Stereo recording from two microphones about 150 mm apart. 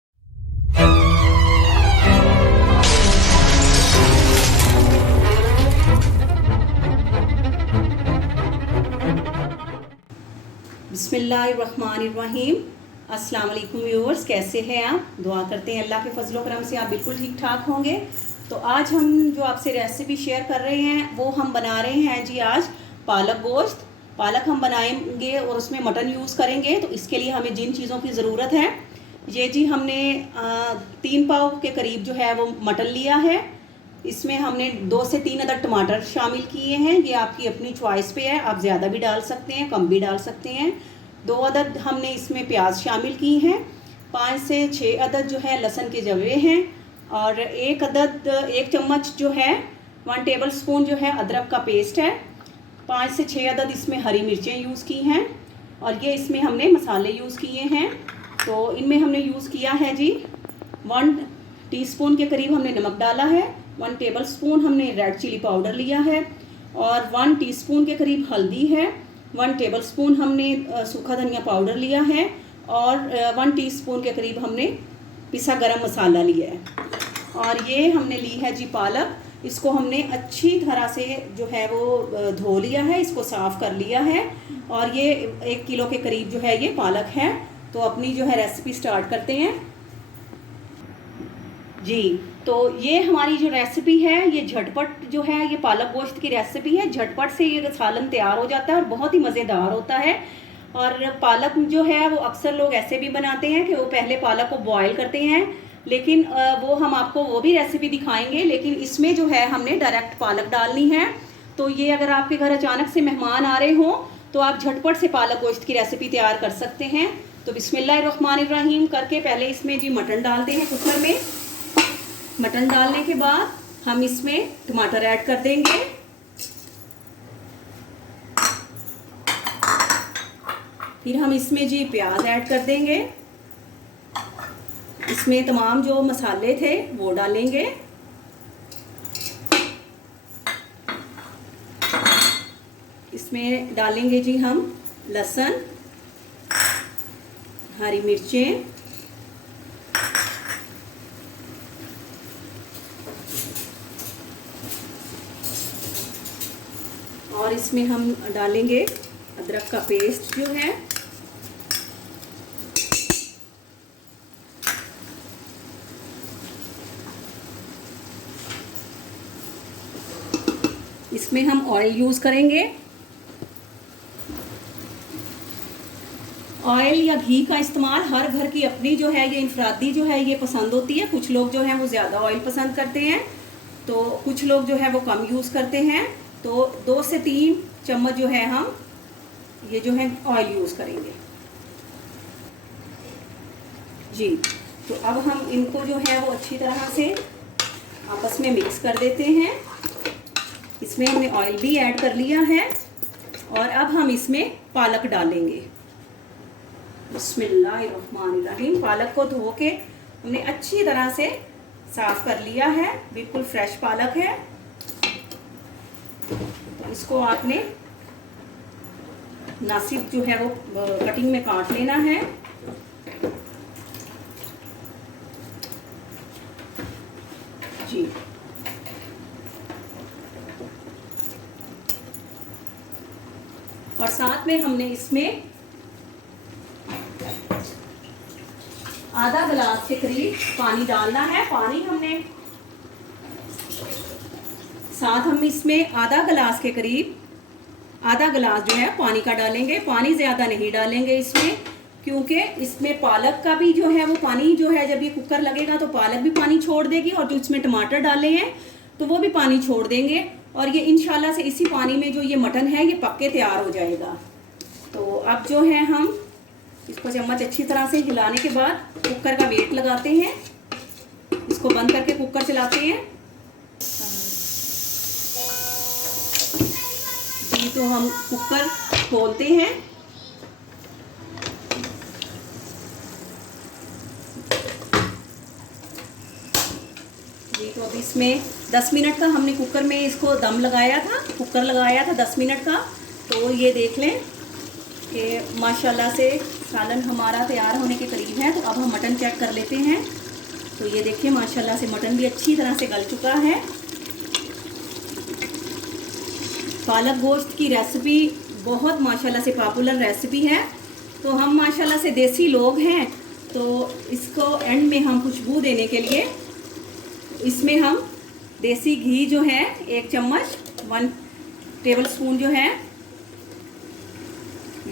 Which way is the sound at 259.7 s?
65° right (ahead or behind).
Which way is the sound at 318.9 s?
60° right (ahead or behind).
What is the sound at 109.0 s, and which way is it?
A woman's voice, 40° right (ahead or behind).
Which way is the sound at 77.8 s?
55° right (ahead or behind).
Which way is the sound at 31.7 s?
45° right (ahead or behind).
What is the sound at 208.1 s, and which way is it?
A woman's voice, 80° right.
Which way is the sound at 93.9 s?
45° right (ahead or behind).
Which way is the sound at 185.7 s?
85° right.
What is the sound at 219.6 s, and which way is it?
A woman's voice, 90° right.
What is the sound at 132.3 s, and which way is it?
A woman's voice, 75° right (ahead or behind).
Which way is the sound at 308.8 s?
90° right.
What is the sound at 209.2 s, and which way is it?
Speech, 75° right (ahead or behind).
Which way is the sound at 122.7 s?
65° right (ahead or behind).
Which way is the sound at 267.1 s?
85° right.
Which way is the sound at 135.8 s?
75° right (ahead or behind).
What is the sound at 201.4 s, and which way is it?
A woman's voice, 75° right (ahead or behind).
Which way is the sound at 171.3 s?
70° right (ahead or behind).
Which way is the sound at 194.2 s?
45° right (ahead or behind).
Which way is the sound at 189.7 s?
90° right.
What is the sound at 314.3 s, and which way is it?
Speech, 60° right (ahead or behind).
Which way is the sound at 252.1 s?
85° right.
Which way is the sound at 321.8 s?
70° right (ahead or behind).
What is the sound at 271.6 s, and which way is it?
A woman's voice, 90° right.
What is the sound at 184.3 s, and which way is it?
A woman's voice, 85° right.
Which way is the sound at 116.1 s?
45° right (ahead or behind).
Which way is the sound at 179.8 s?
45° right (ahead or behind).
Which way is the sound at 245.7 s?
90° right.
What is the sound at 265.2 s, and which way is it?
A woman's voice, 85° right.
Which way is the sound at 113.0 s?
50° right (ahead or behind).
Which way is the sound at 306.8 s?
60° right (ahead or behind).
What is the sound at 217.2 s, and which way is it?
A woman's voice, 90° right.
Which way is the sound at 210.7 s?
90° right.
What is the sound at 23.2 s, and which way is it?
A woman's voice, 45° right (ahead or behind).